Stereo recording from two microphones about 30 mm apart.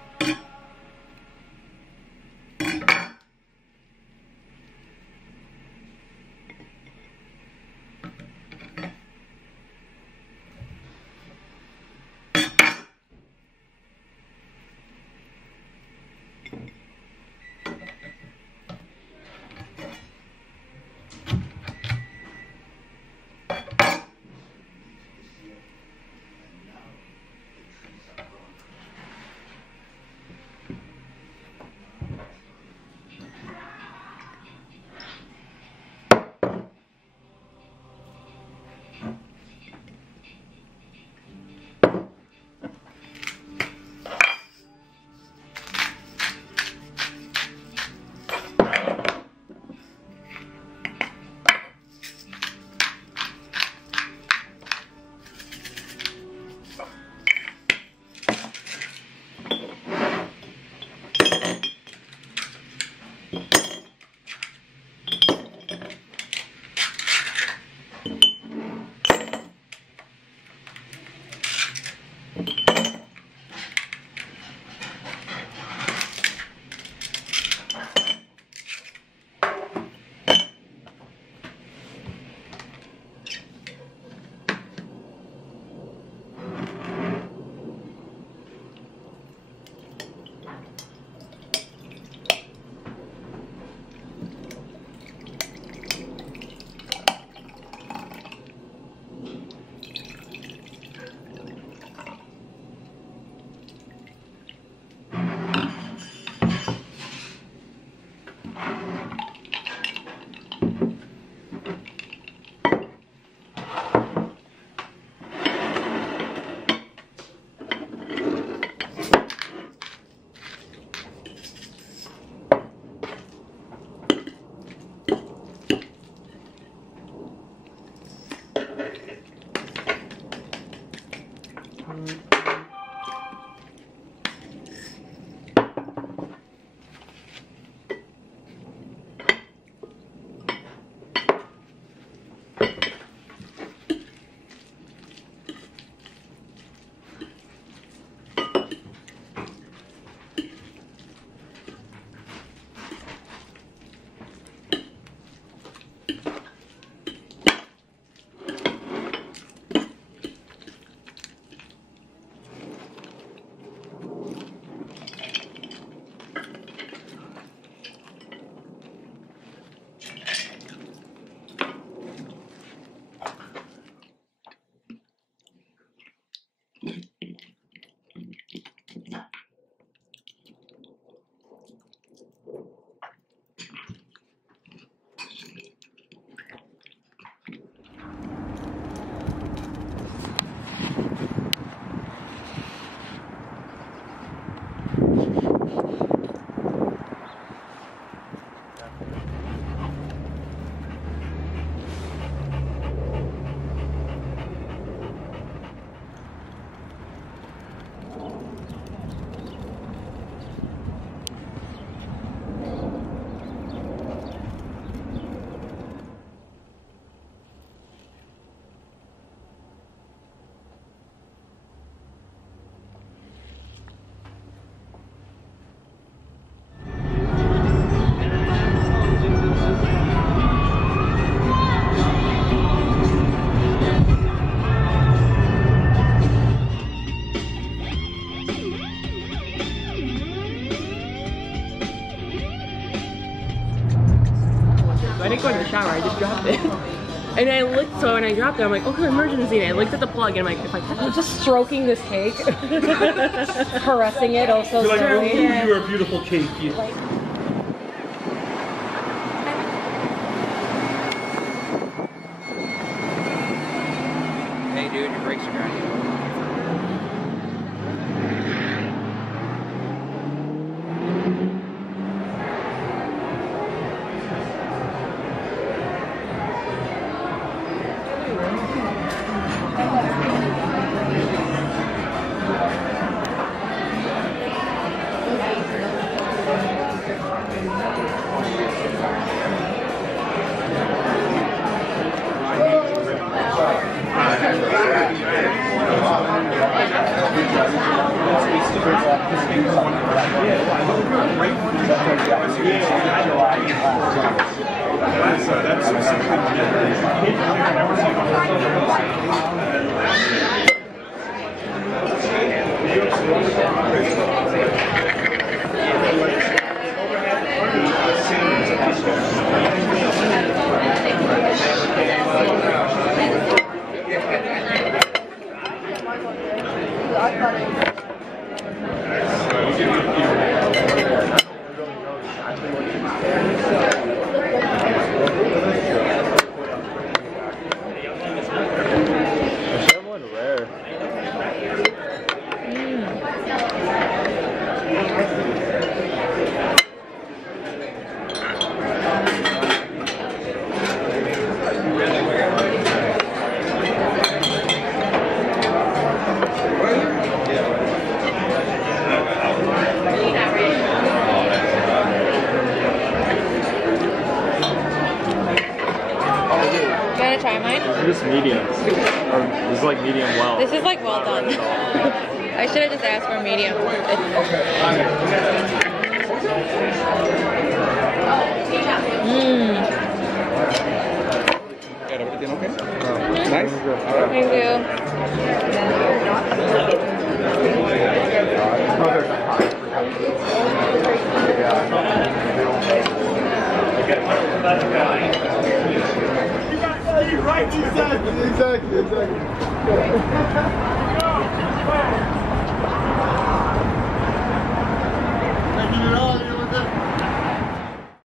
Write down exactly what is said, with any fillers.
I didn't go to the shower, I just dropped it. And I looked, so when I dropped it, I'm like, okay, emergency. And I looked at the plug and I'm like, if I I'm just stroking this cake. Caressing it also. You're like, oh, you're a beautiful cake. You. Like, hey dude, your brakes are grinding. Try mine? This is medium. Or this is like medium well. This is like well done. I should have just asked for a medium. Mmm. Got everything okay? Mm-hmm. Nice? Thank you. Right, exactly, exactly, exactly. Making it all here with it.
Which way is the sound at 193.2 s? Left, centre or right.
Left.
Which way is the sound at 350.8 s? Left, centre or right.
Centre.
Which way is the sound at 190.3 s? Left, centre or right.
Left.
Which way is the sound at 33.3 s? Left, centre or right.
Centre.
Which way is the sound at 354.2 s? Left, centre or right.
Right.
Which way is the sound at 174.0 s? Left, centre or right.
Centre.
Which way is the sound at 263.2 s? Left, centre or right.
Right.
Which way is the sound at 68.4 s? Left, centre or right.
Centre.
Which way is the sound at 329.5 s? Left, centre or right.
Centre.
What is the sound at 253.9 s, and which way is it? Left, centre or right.
A woman's voice, centre.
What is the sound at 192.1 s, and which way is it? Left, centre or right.
Waves, left.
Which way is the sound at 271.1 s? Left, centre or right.
Right.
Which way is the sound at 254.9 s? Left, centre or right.
Centre.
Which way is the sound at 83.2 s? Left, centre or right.
Centre.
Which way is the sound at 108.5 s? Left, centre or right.
Centre.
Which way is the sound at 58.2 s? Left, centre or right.
Right.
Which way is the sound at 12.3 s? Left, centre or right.
Centre.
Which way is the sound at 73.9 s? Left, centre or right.
Right.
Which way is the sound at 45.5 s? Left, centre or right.
Centre.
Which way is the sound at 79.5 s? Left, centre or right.
Centre.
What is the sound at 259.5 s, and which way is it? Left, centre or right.
Vehicle, centre.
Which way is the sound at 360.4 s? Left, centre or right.
Centre.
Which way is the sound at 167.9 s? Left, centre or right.
Right.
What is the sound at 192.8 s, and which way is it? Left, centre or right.
Vehicle, left.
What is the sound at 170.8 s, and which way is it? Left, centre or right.
Drip, right.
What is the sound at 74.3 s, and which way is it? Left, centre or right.
Dog, centre.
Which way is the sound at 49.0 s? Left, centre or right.
Right.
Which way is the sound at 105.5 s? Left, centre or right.
Centre.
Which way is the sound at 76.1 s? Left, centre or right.
Right.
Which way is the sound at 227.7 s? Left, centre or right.
Centre.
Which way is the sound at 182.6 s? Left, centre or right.
Centre.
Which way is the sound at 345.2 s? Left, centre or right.
Centre.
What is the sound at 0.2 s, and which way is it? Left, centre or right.
Music, centre.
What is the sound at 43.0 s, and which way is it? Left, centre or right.
Music, centre.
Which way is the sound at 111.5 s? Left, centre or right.
Centre.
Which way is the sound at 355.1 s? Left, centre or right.
Centre.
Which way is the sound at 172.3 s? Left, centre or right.
Right.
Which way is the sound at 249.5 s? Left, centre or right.
Centre.